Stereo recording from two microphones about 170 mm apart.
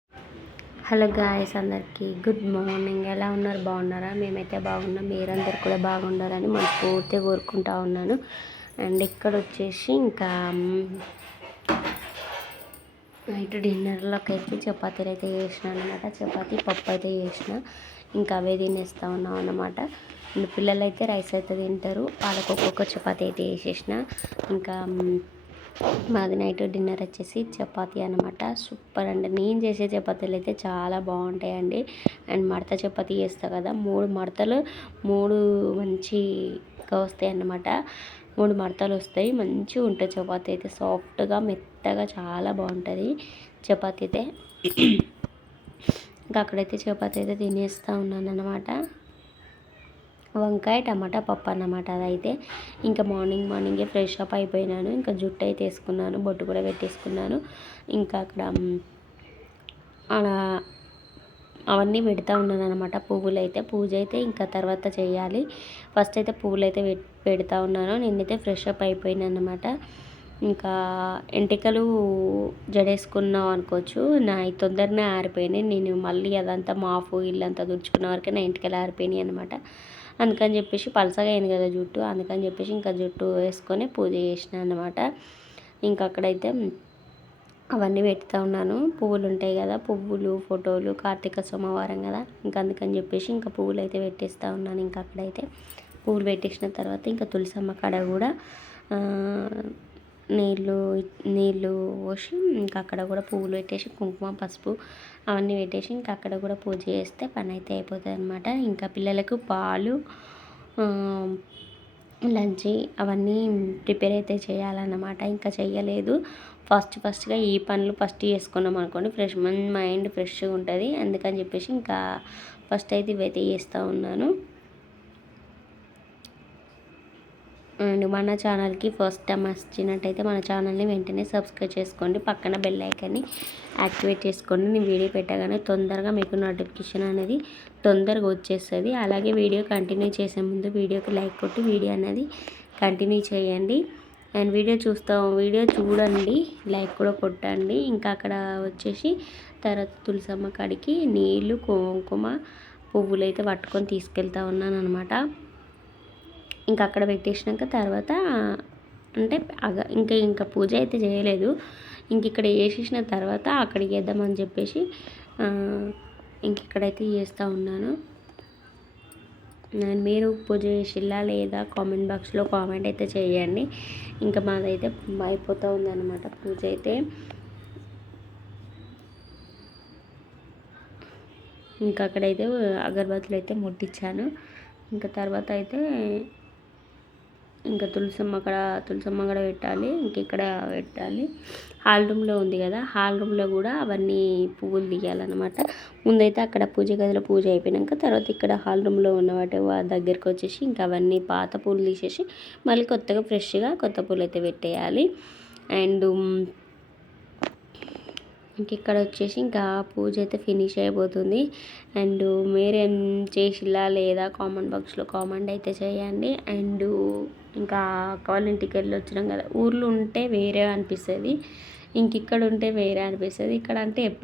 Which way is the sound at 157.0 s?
10° left (ahead or behind).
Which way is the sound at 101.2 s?
10° left (ahead or behind).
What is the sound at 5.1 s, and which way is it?
Speech, 10° left (ahead or behind).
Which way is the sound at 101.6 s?
10° right (ahead or behind).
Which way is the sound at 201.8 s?
Centre (ahead or behind).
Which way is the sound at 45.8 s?
Centre (ahead or behind).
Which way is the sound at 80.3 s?
5° left (ahead or behind).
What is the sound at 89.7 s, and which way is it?
A woman's voice, 5° left (ahead or behind).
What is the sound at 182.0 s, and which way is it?
Speech, 5° left (ahead or behind).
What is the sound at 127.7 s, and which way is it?
A woman's voice, 5° left (ahead or behind).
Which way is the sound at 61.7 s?
5° left (ahead or behind).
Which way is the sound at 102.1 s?
10° left (ahead or behind).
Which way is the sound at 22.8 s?
10° left (ahead or behind).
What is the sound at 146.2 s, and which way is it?
A woman's voice, 30° left (ahead or behind).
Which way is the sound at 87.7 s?
10° left (ahead or behind).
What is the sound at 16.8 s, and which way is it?
Speech, 20° left (ahead or behind).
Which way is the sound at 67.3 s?
10° left (ahead or behind).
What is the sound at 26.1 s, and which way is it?
A woman's voice, 5° left (ahead or behind).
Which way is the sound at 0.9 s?
15° left (ahead or behind).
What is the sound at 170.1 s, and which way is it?
Speech, centre (ahead or behind).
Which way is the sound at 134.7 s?
15° left (ahead or behind).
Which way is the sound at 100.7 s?
10° right (ahead or behind).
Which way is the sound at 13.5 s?
5° left (ahead or behind).